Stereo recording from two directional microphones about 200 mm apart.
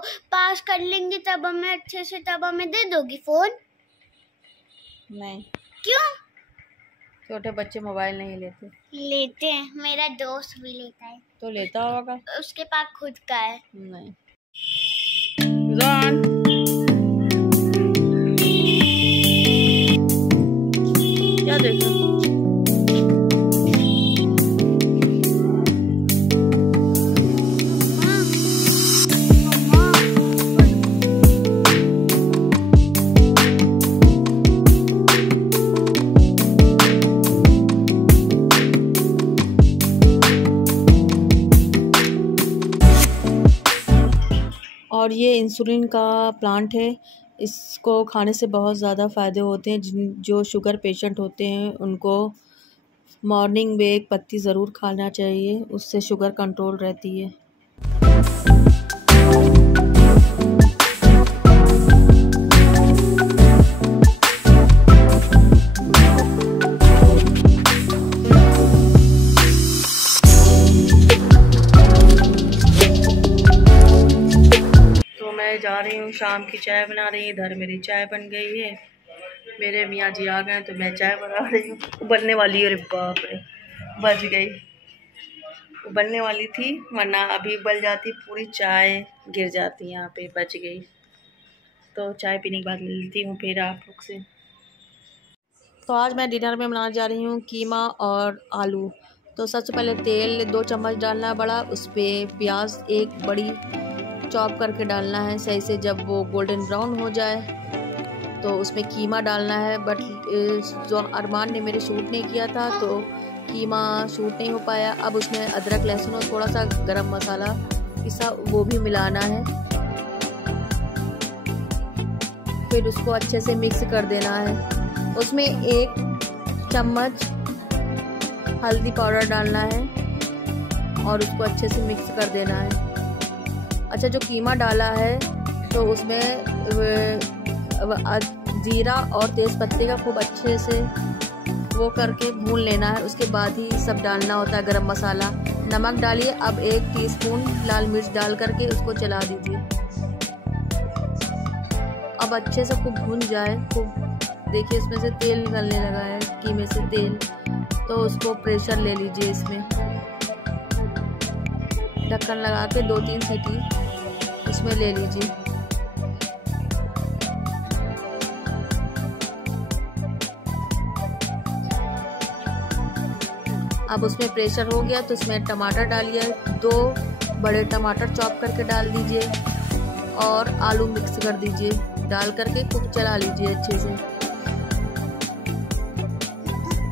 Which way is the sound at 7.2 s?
15° right (ahead or behind).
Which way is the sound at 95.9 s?
25° left (ahead or behind).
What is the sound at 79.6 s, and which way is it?
A man's voice, 20° right (ahead or behind).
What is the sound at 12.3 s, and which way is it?
A woman's voice, centre (ahead or behind).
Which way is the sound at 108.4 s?
20° left (ahead or behind).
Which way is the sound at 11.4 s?
30° right (ahead or behind).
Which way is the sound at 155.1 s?
5° right (ahead or behind).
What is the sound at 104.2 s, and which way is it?
Speech, 20° left (ahead or behind).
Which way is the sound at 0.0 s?
20° right (ahead or behind).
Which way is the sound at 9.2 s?
30° right (ahead or behind).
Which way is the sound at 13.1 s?
20° right (ahead or behind).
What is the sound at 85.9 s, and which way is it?
A man's voice, 15° right (ahead or behind).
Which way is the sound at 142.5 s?
25° left (ahead or behind).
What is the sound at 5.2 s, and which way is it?
A child's voice, 25° right (ahead or behind).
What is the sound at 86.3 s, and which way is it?
Speech, 35° right (ahead or behind).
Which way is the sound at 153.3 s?
15° left (ahead or behind).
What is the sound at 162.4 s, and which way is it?
Music, 15° left (ahead or behind).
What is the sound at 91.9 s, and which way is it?
Speech, 30° right (ahead or behind).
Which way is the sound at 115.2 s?
Centre (ahead or behind).